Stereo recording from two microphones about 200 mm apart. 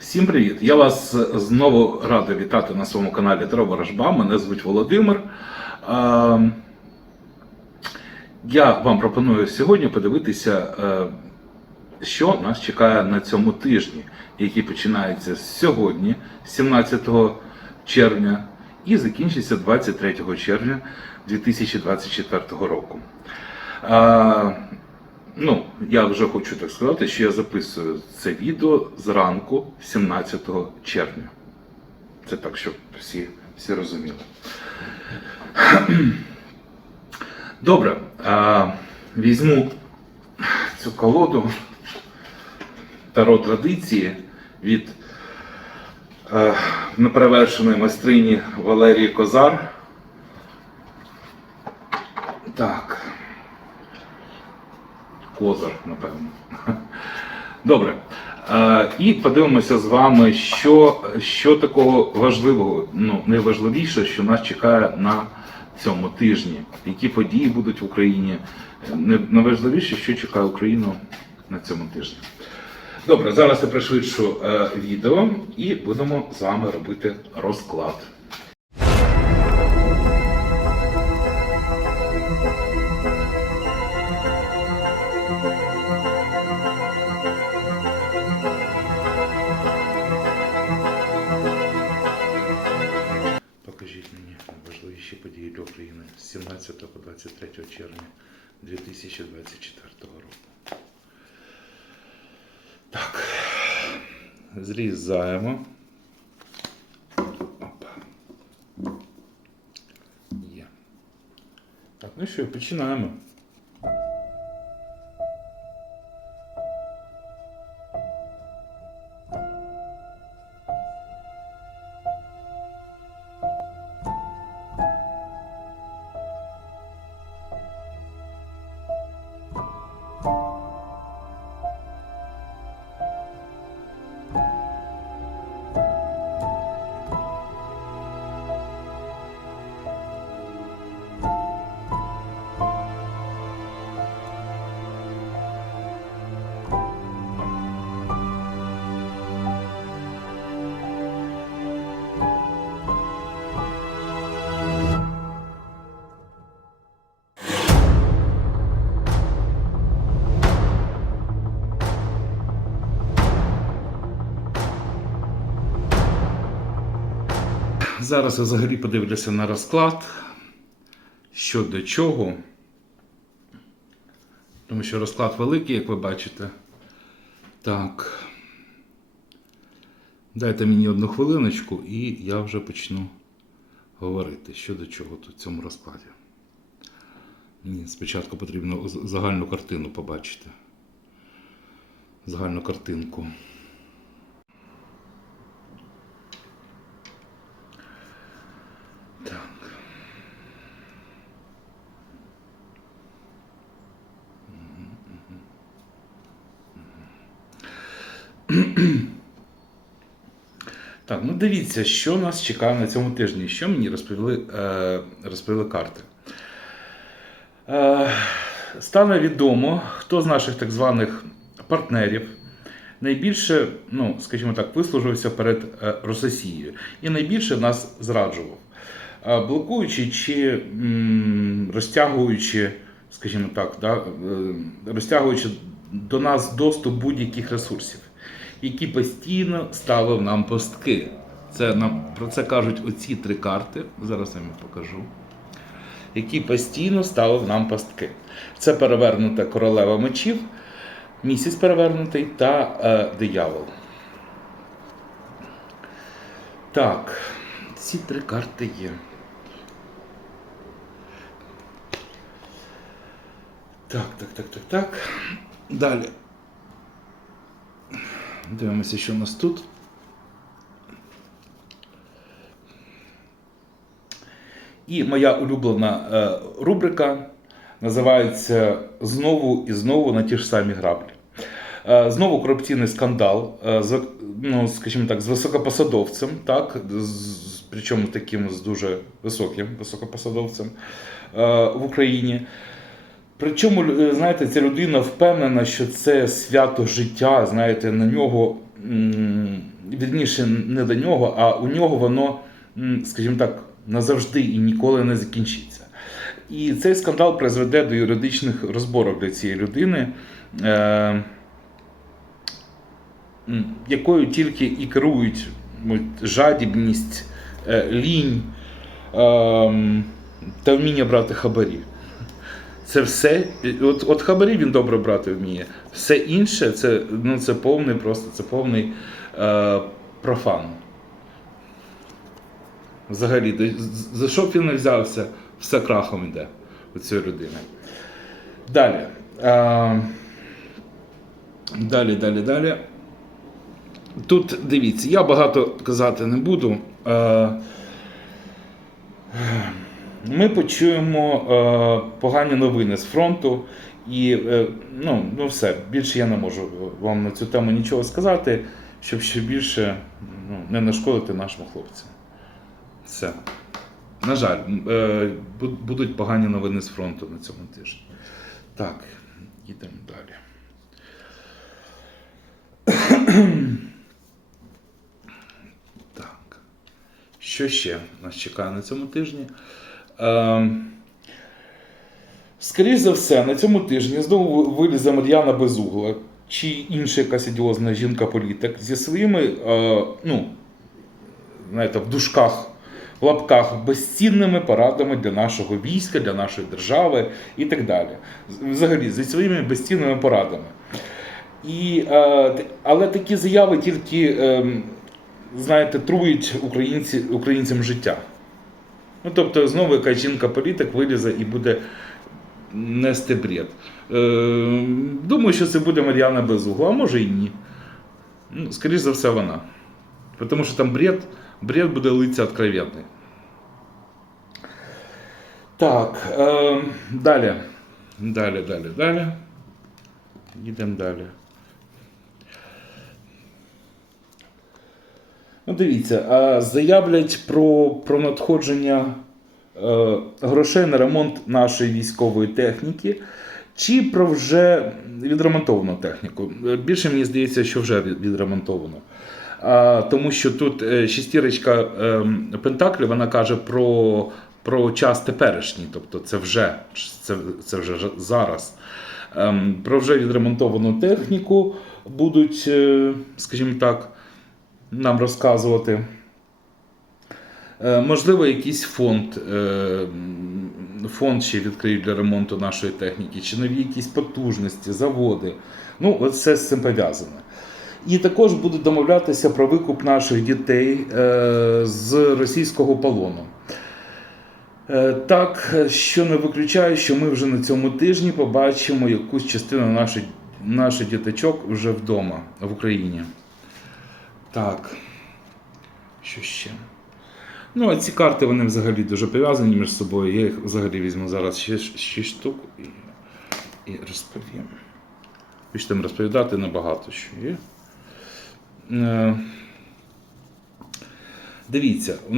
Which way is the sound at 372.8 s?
15° left (ahead or behind).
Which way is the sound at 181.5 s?
30° left (ahead or behind).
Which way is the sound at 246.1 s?
Centre (ahead or behind).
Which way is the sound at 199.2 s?
5° left (ahead or behind).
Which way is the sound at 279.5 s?
10° left (ahead or behind).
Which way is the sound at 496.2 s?
Centre (ahead or behind).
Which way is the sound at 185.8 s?
15° left (ahead or behind).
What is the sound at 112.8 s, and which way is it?
Speech, 10° left (ahead or behind).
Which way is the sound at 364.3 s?
Centre (ahead or behind).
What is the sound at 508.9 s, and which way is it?
Speech, centre (ahead or behind).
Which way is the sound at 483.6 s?
15° left (ahead or behind).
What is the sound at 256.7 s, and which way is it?
Speech, 10° left (ahead or behind).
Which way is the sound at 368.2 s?
15° left (ahead or behind).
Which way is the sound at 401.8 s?
5° left (ahead or behind).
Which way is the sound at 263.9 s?
10° left (ahead or behind).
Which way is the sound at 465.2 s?
15° left (ahead or behind).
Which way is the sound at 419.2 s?
Centre (ahead or behind).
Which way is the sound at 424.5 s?
10° left (ahead or behind).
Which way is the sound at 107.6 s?
Centre (ahead or behind).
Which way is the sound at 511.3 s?
10° left (ahead or behind).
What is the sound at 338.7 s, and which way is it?
Speech, 10° left (ahead or behind).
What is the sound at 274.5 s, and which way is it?
A man's voice, 5° left (ahead or behind).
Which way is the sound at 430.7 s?
Centre (ahead or behind).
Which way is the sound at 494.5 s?
Centre (ahead or behind).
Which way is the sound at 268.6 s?
10° right (ahead or behind).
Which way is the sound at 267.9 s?
10° right (ahead or behind).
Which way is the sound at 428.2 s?
Centre (ahead or behind).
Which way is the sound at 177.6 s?
30° left (ahead or behind).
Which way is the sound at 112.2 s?
25° left (ahead or behind).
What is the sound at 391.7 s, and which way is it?
Speech, 5° left (ahead or behind).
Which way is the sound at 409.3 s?
Centre (ahead or behind).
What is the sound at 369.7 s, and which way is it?
Speech, 5° left (ahead or behind).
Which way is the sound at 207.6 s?
Centre (ahead or behind).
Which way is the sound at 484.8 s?
10° left (ahead or behind).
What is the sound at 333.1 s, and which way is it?
Speech, centre (ahead or behind).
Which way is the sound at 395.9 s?
5° left (ahead or behind).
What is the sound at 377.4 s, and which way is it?
Speech, centre (ahead or behind).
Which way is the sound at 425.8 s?
10° left (ahead or behind).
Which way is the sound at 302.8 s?
10° left (ahead or behind).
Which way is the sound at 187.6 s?
35° left (ahead or behind).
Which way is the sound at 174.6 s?
Centre (ahead or behind).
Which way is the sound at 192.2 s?
35° left (ahead or behind).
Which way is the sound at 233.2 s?
10° left (ahead or behind).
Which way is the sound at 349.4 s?
10° left (ahead or behind).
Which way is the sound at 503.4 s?
Centre (ahead or behind).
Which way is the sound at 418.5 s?
Centre (ahead or behind).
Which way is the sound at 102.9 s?
Centre (ahead or behind).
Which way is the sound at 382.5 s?
10° left (ahead or behind).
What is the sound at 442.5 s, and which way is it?
Speech, 15° left (ahead or behind).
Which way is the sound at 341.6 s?
25° right (ahead or behind).